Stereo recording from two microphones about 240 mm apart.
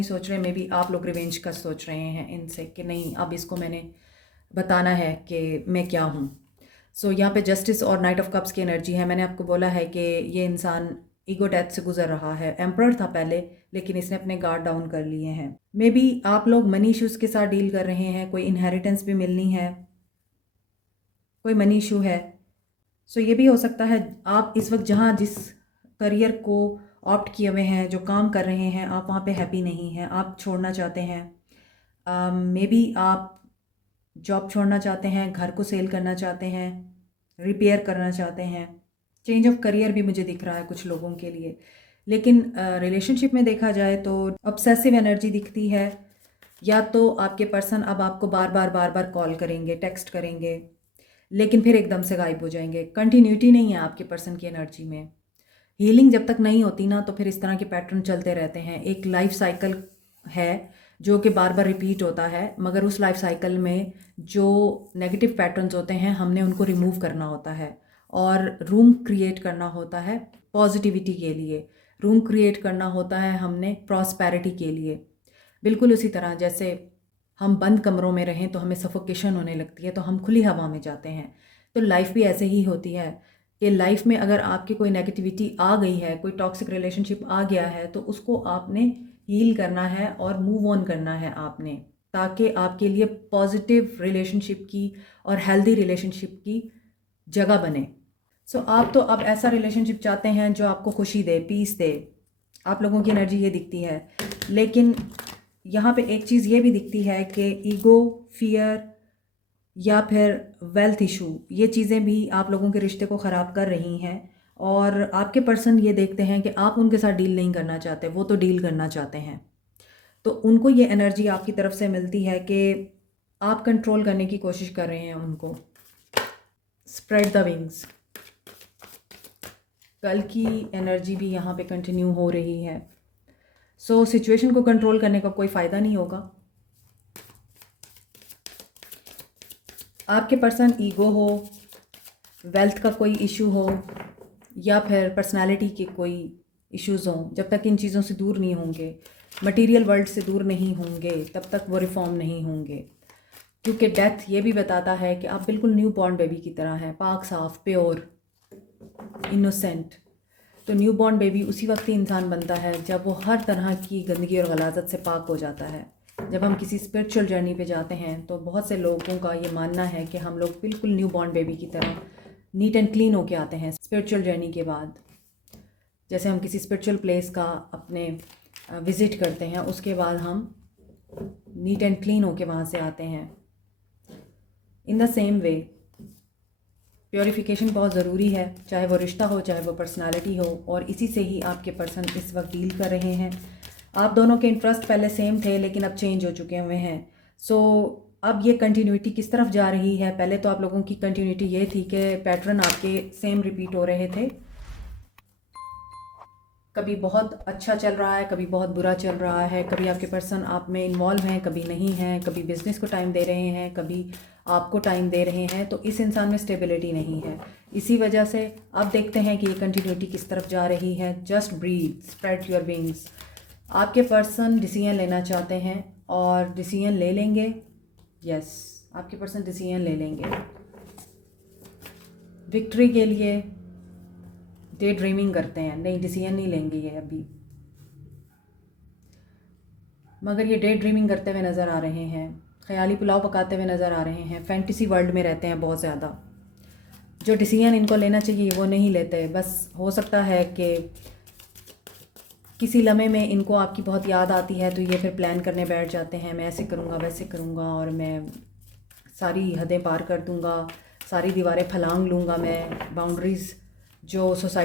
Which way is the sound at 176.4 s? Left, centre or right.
Left.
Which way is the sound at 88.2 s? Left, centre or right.
Left.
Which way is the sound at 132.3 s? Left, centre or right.
Left.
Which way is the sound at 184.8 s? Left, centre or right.
Left.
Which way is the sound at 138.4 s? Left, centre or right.
Left.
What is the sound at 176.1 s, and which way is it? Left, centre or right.
Speech, left.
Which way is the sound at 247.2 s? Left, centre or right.
Left.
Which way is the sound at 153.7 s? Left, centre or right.
Left.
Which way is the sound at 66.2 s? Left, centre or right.
Left.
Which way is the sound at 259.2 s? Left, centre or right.
Left.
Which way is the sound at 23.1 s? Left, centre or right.
Left.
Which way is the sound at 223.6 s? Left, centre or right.
Left.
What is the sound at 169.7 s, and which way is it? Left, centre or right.
A woman's voice, left.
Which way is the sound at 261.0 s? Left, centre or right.
Left.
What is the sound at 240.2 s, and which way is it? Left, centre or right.
A woman's voice, left.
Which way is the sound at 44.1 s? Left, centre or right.
Left.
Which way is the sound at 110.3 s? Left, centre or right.
Left.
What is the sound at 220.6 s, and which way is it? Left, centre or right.
A woman's voice, left.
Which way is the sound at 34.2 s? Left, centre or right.
Left.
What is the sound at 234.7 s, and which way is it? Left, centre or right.
A woman's voice, left.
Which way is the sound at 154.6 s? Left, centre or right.
Left.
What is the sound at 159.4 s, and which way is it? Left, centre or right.
A woman's voice, left.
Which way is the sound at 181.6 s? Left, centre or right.
Left.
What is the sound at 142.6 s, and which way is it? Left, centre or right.
Speech, left.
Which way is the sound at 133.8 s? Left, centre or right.
Left.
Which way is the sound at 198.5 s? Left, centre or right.
Left.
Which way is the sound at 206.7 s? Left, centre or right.
Left.